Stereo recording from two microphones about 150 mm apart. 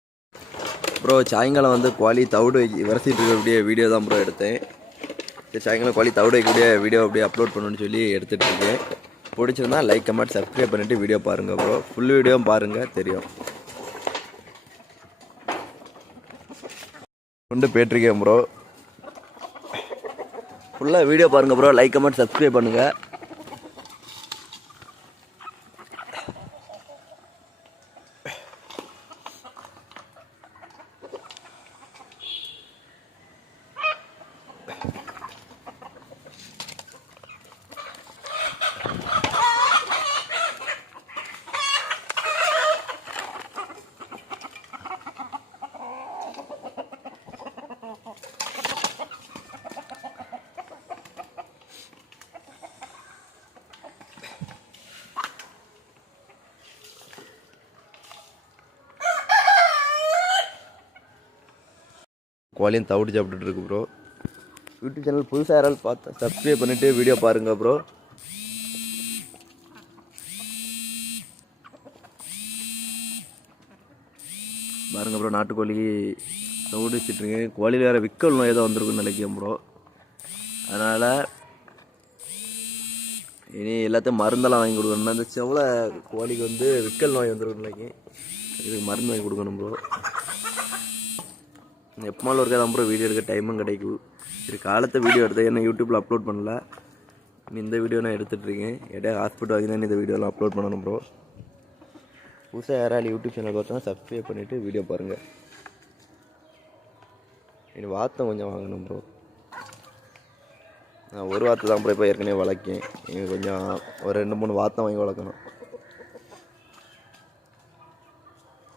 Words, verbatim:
Bro சாயங்காலம் வந்து கோழி தவிடு வைக்க விரசிட்டு இருக்கக்கூடிய வீடியோ தான் ப்ரோ எடுத்தேன். சரி சாயங்காலம் கோழி தவிடு வைக்கக்கூடிய வீடியோ அப்படியே அப்லோட் பண்ணணும்னு சொல்லி எடுத்துகிட்டு இருக்கேன். பிடிச்சிருந்தா லைக் கமெண்ட் சப்ஸ்கிரைப் பண்ணிவிட்டு வீடியோ பாருங்கள் ப்ரோ. ஃபுல் வீடியோவும் பாருங்கள் தெரியும். கொண்டு போயிட்டுருக்கேன் ப்ரோ. ஃபுல்லாக வீடியோ பாருங்கள் ப்ரோ. லைக் கமெண்ட் சப்ஸ்கிரைப் பண்ணுங்கள். கோழியும் தவிடு சாப்பிட்டுட்டு இருக்கு ப்ரோ. யூடியூப் சேனல் புதுசாக யாராவது பார்த்து சப்ஸ்கிரைப் பண்ணிவிட்டு வீடியோ பாருங்கள் ப்ரோ. பாருங்கள் ப்ரோ, நாட்டுக்கோழி தவிடு வச்சுட்ருக்கேன். கோழியில் வேறு விக்கல் நோய் ஏதோ வந்திருக்குன்னு நினைக்கிறேன் ப்ரோ. அதனால் இனி எல்லாத்தையும் மருந்தெல்லாம் வாங்கி கொடுக்கணும். அந்த செவலை கோழிக்கு வந்து விக்கல் நோய் வந்துருக்குன்னு நினைக்கிறேன். இதுக்கு மருந்து வாங்கி கொடுக்கணும் ப்ரோ. எப்போமாலும் இருக்க தான் ப்ரோ வீடியோ எடுக்க டைமும் கிடைக்கும். சரி காலத்தை வீடியோ எடுத்தேன், ஏன்னா யூடியூப்பில் அப்லோட் பண்ணல. இந்த வீடியோ நான் எடுத்துகிட்ருக்கேன். எதாவது ஹாஸ்பிட்டல் வாங்கி தான் இந்த வீடியோலாம் அப்லோட் பண்ணணும் ப்ரோ. புதுசாக யாராவது யூடியூப் சேனல் பார்த்தா சப்ஸ்கிரைப் பண்ணிவிட்டு வீடியோ பாருங்கள். இனி வார்த்தை கொஞ்சம் வாங்கணும் ப்ரோ. நான் ஒரு வார்த்தை தான் ப்ரோ இப்போ ஏற்கனவே வளர்க்கேன். எனக்கு கொஞ்சம் ஒரு ரெண்டு மூணு வார்த்தை வாங்கி வளர்க்கணும்.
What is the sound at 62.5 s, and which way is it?
Speech, centre (ahead or behind).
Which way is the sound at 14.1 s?
50° left (ahead or behind).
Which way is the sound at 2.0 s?
10° left (ahead or behind).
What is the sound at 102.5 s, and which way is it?
Speech, 5° right (ahead or behind).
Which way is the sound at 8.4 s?
20° left (ahead or behind).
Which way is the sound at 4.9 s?
55° left (ahead or behind).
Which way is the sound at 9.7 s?
10° left (ahead or behind).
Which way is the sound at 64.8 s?
25° left (ahead or behind).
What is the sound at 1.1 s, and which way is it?
Speech, 5° left (ahead or behind).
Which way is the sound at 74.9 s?
20° left (ahead or behind).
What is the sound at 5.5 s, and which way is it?
Speech, 15° left (ahead or behind).